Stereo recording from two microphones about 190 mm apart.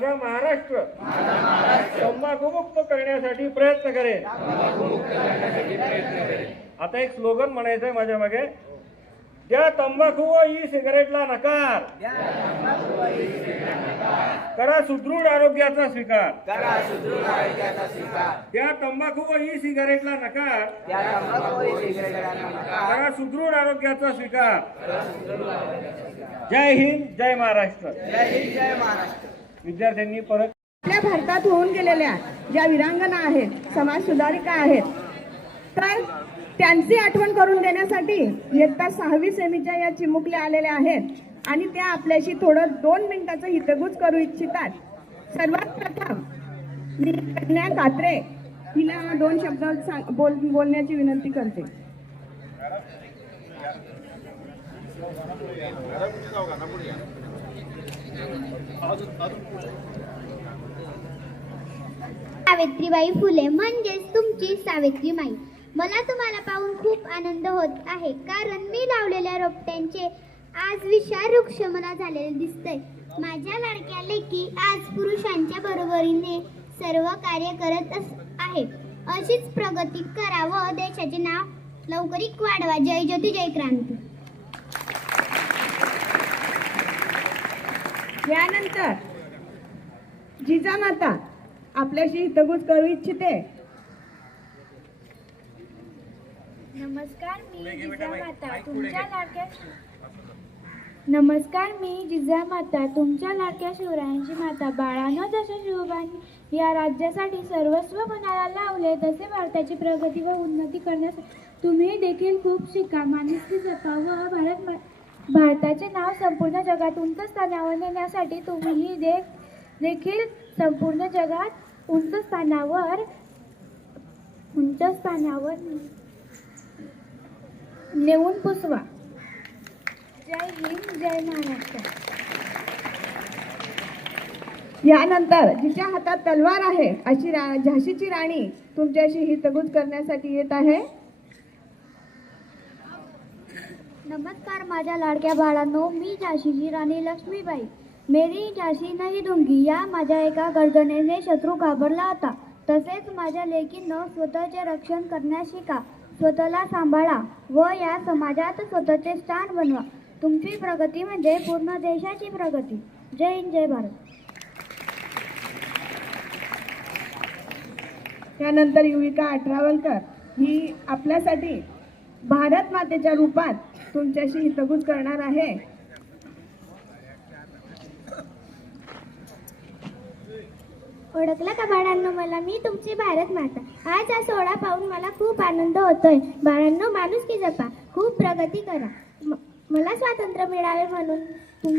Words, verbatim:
महाराष्ट्र तंबाखूमुक्त करण्यासाठी प्रयत्न करेल. आता एक स्लोगन म्हणायचं आहे माझ्या मागे, द्या तंबाखू व ई सिगारेटला नकार, करा सुदृढ आरोग्याचा स्वीकार. द्या तंबाखू व ई सिगारेटला नकार, करा सुदृढ आरोग्याचा स्वीकार. जय हिंद, जय महाराष्ट्र. जय हिंद, जय महाराष्ट्र. विद्यार्थ्यांनी परत आपल्या भारतात होऊन गेलेल्या ज्या वीरांगना आहेत, समाज सुधारिका आहेत, तर त्यांची आठवण करून देण्यासाठी इयत्ता सहावी सेमीच्या या चिमुकल्या आलेल्या आहेत आणि त्या आपल्याशी थोडं दोन मिनिटाचं हितगुज करू इच्छितात. सर्वात प्रथम मी कन्या कात्रे हिला दोन शब्द बोल बोलण्याची विनंती करते. सावित्रीबाई फुले म्हणजेच तुमची सावित्री माई. मला तुम्हाला पाहून खूप आनंद होत आहे, कारण मी लावलेल्या रोपट्यांचे आज विशाल वृक्ष मला झालेले दिसतंय. माझ्या लाडक्या लेकी आज पुरुषांच्या बरोबरीने सर्व कार्य करत आहे. अशीच प्रगती करा व देशाचे नाव लवकरिक वाढवा. जय ज्योती, जय क्रांती. यानंतर जिजामाता आपल्याशी हितगुज करू इच्छिते. नमस्कार, मी जिजामाता तुमच्या लाडक्या नमस्कार मी जिजामाता तुमच्या लाडक्या शिवरायांची माता. बाळांनो, जसे शिवबांनी या राज्यासाठी सर्वस्व पणाला लावले, तसे भारताची प्रगती व उन्नती करण्यासाठी तुम्ही देखील खूप शिका. माणुसकी जपा व भारत भारताचे नाव संपूर्ण जगात उंच स्थानावर नेण्यासाठी तुम्ही देख देखील संपूर्ण जगात उंच स्थानावर उंच स्थानावर नेऊन पुसवा. जय हिंद, जय महाराष्ट्र. यानंतर जिच्या हातात तलवार आहे अशी रा झाशीची राणी तुमच्याशी हितगुज करण्यासाठी येत आहे. नमस्कार माझ्या लाडक्या बाळांनो, मी झाशीची राणी लक्ष्मीबाई. मेरी झाशी नाही दूंगी या माझ्या एका गर्जनेने शत्रू घाबरला होता. तसेच माझ्या लेकीनं स्वतःचे रक्षण करण्यास शिका, स्वतःला सांभाळा व या समाजात स्वतःचे स्थान बनवा. तुमची प्रगती म्हणजे पूर्ण देशाची प्रगती. जय हिंद, जय भारत. त्यानंतर युविका अठरावलकर ही आपल्यासाठी भारत मातेच्या रूपात तुमच्याशी हितगुज करणार आहे. ओळखलं का बाळांनो मला? मी तुमची भारत माता. आज हा सोहळा पाहून मला खूप आनंद होतोय. बाळांनो, माणुसकी जपा, खूप प्रगती करा. मला स्वातंत्र्य मिळावे म्हणून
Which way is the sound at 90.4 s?
5° right (ahead or behind).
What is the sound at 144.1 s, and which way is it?
A woman's voice, centre (ahead or behind).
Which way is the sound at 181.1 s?
10° right (ahead or behind).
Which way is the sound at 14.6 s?
20° left (ahead or behind).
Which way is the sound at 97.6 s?
65° left (ahead or behind).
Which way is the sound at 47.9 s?
5° right (ahead or behind).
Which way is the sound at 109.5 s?
35° right (ahead or behind).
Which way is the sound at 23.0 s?
65° left (ahead or behind).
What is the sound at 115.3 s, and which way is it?
A woman's voice, 20° right (ahead or behind).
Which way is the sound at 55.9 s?
40° left (ahead or behind).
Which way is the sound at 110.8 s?
50° right (ahead or behind).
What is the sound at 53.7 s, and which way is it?
Chatter, 50° left (ahead or behind).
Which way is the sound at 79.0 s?
10° right (ahead or behind).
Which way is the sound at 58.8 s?
50° left (ahead or behind).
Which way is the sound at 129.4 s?
55° left (ahead or behind).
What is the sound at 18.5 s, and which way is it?
A man's voice, 65° left (ahead or behind).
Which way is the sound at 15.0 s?
40° left (ahead or behind).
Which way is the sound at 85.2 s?
25° left (ahead or behind).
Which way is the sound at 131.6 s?
55° left (ahead or behind).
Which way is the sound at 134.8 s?
5° right (ahead or behind).